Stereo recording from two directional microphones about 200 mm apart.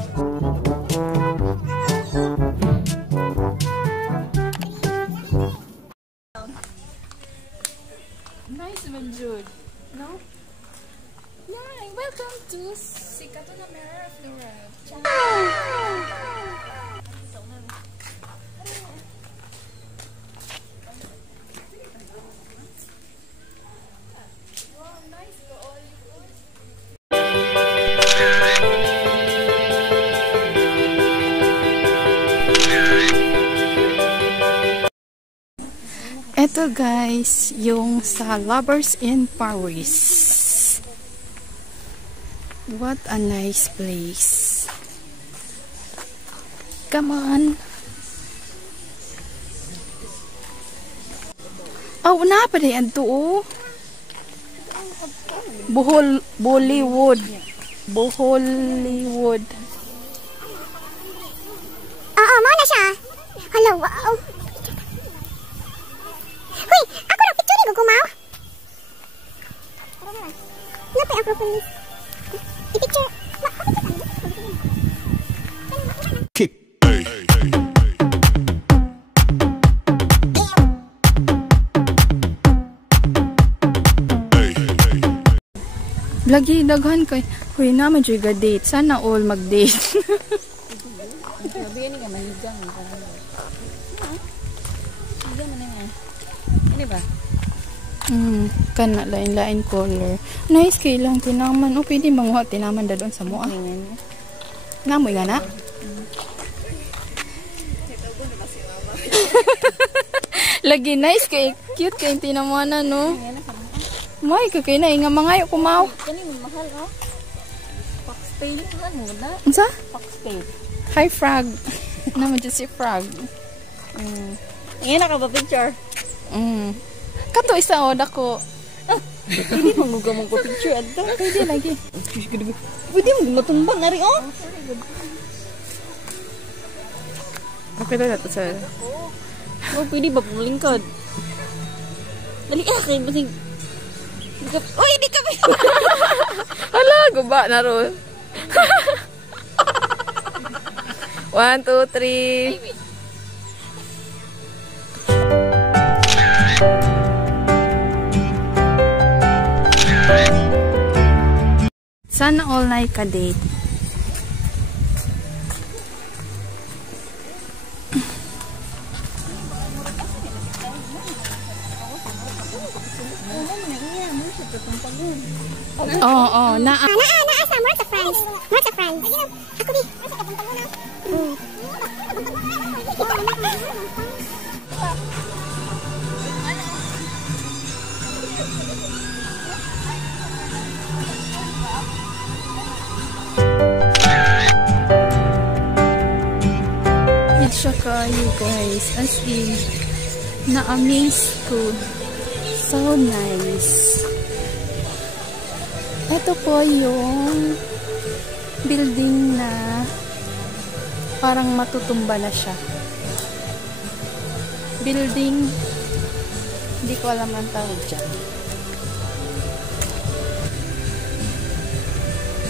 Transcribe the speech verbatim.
Nice one, Jude. No? Yeah, welcome to Sicato na Mirror of the World. Ito guys, yung sa Lovers in Paris. What a nice place. Come on. Oh, na pa rin ito oh. Bohol, Bollywood. Bollywood. Oo, mo na siya. Hello, wow. Uy, ako na picture ni Gugumaw. Napay ako po ni. I-picture. Kick. Lagi daghan kay. Huy na man jud ga date. Sana all mag-date. Sabi ni nga manigang ni parang. Manigang man nga. Ini ba? Hmm, kana lain-lain color. Nice kay lang tinaman. O pwede manguha tinaman da doon sa moa. Namoy nga na? Lagi nice kay cute kay tinamanan no. May kakay na nga mangayo kumaw. Kani mahal oh. Foxtail man mo na. Unsa? Foxtail. Hi frog. Naman jud si frog. Mm. Ngayon ka ba picture? Mm. Kato isa oda ko. Hindi mo gugamong ko picture adto. Pwede lagi. Pwede mo matumbang ari oh. Okay na nato sa. Oh, pwede ba pumulingkod? Dali ah kay basig. Uy, di kami. Hala, guba na ron. One, two, three. Sana all night ka date. Oh, oh, na. Ah, na, na, asa, more to friends. More to friends. Ako di. Mm. It's shaka you guys. As in, na-amaze ko. So nice. Ito po yung building na parang matutumba na siya. Building, hindi ko alam ang tawag dyan.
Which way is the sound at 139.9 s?
25° right (ahead or behind).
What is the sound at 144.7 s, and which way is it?
Speech, 30° right (ahead or behind).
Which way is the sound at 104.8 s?
Centre (ahead or behind).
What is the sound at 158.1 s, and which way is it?
Music, centre (ahead or behind).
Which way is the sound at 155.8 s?
Centre (ahead or behind).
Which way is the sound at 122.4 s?
Centre (ahead or behind).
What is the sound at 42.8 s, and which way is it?
Speech, centre (ahead or behind).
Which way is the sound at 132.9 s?
35° right (ahead or behind).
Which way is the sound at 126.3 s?
Centre (ahead or behind).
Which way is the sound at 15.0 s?
Centre (ahead or behind).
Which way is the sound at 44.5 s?
Centre (ahead or behind).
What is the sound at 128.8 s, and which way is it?
Speech, 50° left (ahead or behind).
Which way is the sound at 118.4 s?
15° left (ahead or behind).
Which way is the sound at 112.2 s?
Centre (ahead or behind).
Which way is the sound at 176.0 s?
30° right (ahead or behind).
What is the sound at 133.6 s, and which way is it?
Speech, 35° right (ahead or behind).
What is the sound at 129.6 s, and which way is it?
Speech, 30° left (ahead or behind).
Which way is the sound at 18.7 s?
40° right (ahead or behind).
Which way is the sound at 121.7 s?
35° left (ahead or behind).